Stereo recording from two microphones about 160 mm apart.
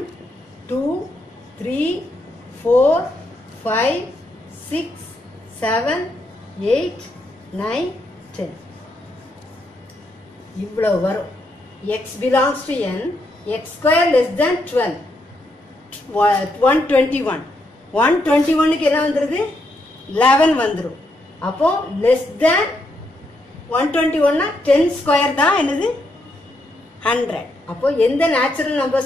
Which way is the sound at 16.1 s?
10° left (ahead or behind).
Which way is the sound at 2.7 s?
10° left (ahead or behind).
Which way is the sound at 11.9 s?
10° left (ahead or behind).